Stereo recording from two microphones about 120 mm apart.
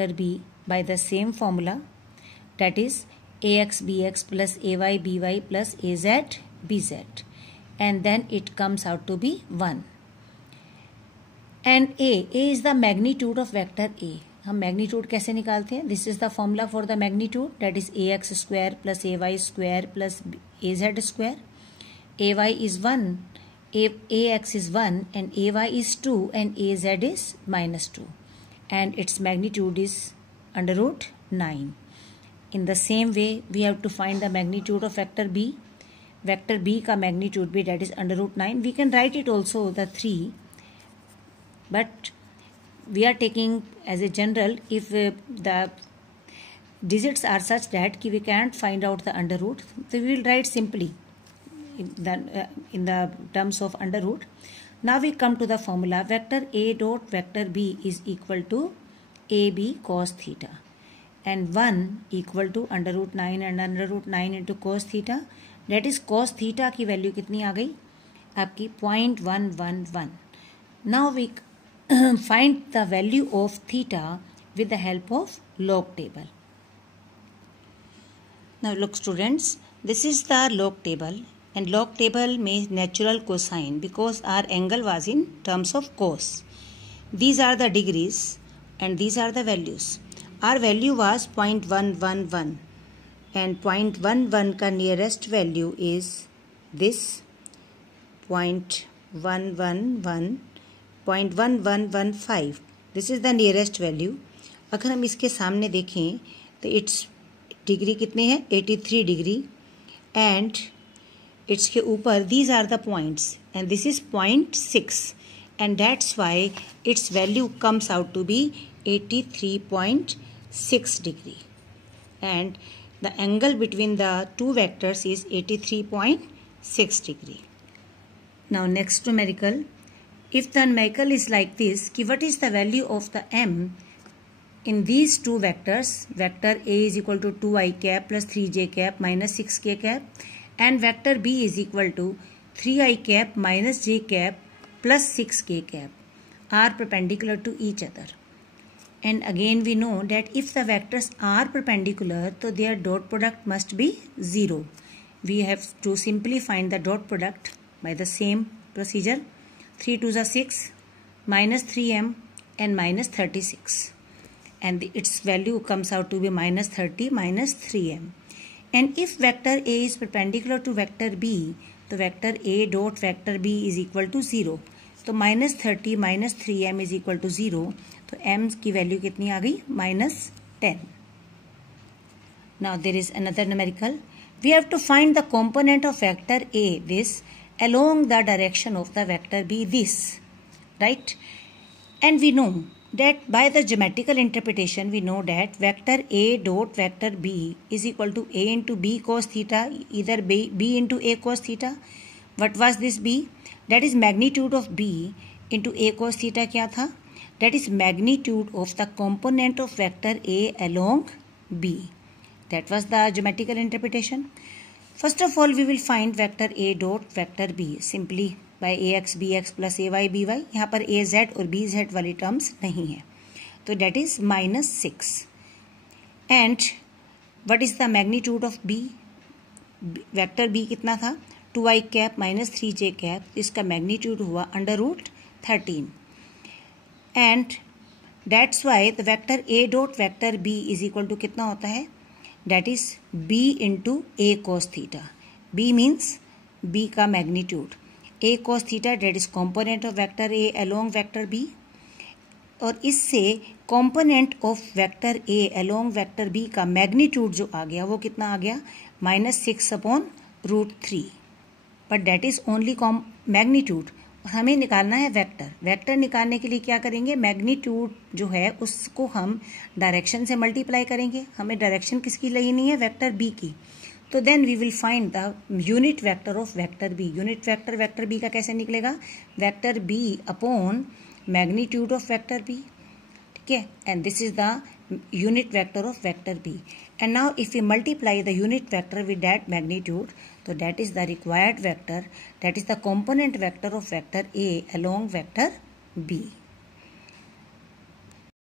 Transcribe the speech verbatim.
b by the same formula, that is ax bx plus ay by plus az bz, and then it comes out to be one. And a a is the magnitude of vector a. हम magnitude कैसे निकालते हैं? This is the formula for the magnitude, that is ax square plus ay square plus az square. Ay is one, a, ax is one, and ay is two, and az is minus two, and its magnitude is under root nine. In the same way, we have to find the magnitude of vector b. Vector b का magnitude भी, that is under root nine. We can write it also the three, but we are taking as a general if uh, the digits are such that we can't find out the under root, so we will write simply in the, uh, in the terms of under root. Now we come to the formula, vector a dot vector b is equal to ab cos theta, and one equal to under root nine and under root nine into cos theta, that is cos theta की value कितनी आ गई आपकी zero point one one one. Now we find the value of theta with the help of log table. Now look students, this is the log table, and log table means natural cosine because our angle was in terms of cos. These are the degrees and these are the values. Our value was zero point one one one, and zero point one one का nearest value is this zero point one one one, zero point one one one five. This is the nearest value. अगर हम इसके सामने देखें तो its degree कितने हैं eighty-three degree, and its के ऊपर these are the points, and this is zero point six, and that's why its value comes out to be eighty-three point six degree, and the angle between the two vectors is eighty-three point six degree. Now next numerical. If the numerical is like this, what is the value of the m in these two vectors? Vector a is equal to two i cap plus three j cap minus six k cap, and vector b is equal to three i cap minus j cap plus six k cap are perpendicular to each other. And again we know that if the vectors are perpendicular, so their dot product must be zero. We have to simply find the dot product by the same procedure. three twos are six, minus three m and minus thirty-six, and the, its value comes out to be minus thirty minus three m. And if vector a is perpendicular to vector b, the vector a dot vector b is equal to zero. So minus thirty minus three m is equal to zero. तो m की value कितनी आ गई minus ten. Now there is another numerical. We have to find the component of vector a, this, along the direction of the vector b, this, right? And we know that by the geometrical interpretation, we know that vector a dot vector b is equal to a into b cos theta, either b, b into a cos theta. What was this b? That is magnitude of b into a cos theta क्या था? That is magnitude of the component of vector a along b. That was the geometrical interpretation. First of all, we will find vector a dot vector b simply by ax bx plus ay by. यहाँ पर az और bz वाली terms नहीं है, तो that is minus six. And what is the magnitude of b? Vector b कितना था? two i cap minus three j cap. इसका magnitude हुआ under root thirteen. And that's why the vector a dot vector b is equal to कितना होता है? That is b into a cos theta. b means b का magnitude. a cos theta, that is component of vector a along vector b. और इससे component of vector a along vector b का magnitude जो आ गया वो कितना आ गया? minus six upon root three. But that is only magnitude. हमें निकालना है वेक्टर. वेक्टर निकालने के लिए क्या करेंगे? मैग्नीट्यूड जो है उसको हम डायरेक्शन से मल्टीप्लाई करेंगे. हमें डायरेक्शन किसकी लेनी है? वेक्टर बी की. तो then we will find the unit vector of vector B. Unit vector vector B का कैसे निकलेगा? Vector B upon magnitude of vector B. ठीक है, and this is the unit vector of vector B. And now if we multiply the unit vector with that magnitude, so that is the required vector, that is the component vector of vector a along vector b.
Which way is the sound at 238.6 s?
35° left (ahead or behind).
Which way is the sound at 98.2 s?
30° left (ahead or behind).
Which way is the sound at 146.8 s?
25° left (ahead or behind).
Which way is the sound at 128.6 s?
25° left (ahead or behind).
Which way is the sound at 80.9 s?
30° left (ahead or behind).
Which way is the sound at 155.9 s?
20° left (ahead or behind).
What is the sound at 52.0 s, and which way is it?
Speech, 65° left (ahead or behind).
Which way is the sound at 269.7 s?
20° left (ahead or behind).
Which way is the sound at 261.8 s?
25° left (ahead or behind).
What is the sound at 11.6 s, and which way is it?
A woman's voice, 55° left (ahead or behind).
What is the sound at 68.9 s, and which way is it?
A woman's voice, 60° left (ahead or behind).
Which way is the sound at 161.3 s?
25° left (ahead or behind).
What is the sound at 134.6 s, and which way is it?
A woman's voice, 20° left (ahead or behind).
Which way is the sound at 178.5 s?
20° left (ahead or behind).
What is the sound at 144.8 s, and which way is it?
A woman's voice, 20° left (ahead or behind).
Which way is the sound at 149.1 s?
25° left (ahead or behind).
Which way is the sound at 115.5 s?
30° left (ahead or behind).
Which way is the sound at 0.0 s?
50° left (ahead or behind).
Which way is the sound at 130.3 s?
20° left (ahead or behind).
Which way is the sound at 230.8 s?
35° left (ahead or behind).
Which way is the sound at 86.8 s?
35° left (ahead or behind).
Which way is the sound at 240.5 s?
15° left (ahead or behind).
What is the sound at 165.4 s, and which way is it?
A woman's voice, 25° left (ahead or behind).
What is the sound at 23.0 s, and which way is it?
A woman's voice, 50° left (ahead or behind).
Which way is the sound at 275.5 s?
15° left (ahead or behind).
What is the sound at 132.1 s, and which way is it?
A woman's voice, 35° left (ahead or behind).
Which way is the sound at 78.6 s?
35° left (ahead or behind).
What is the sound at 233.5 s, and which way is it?
A woman's voice, 25° left (ahead or behind).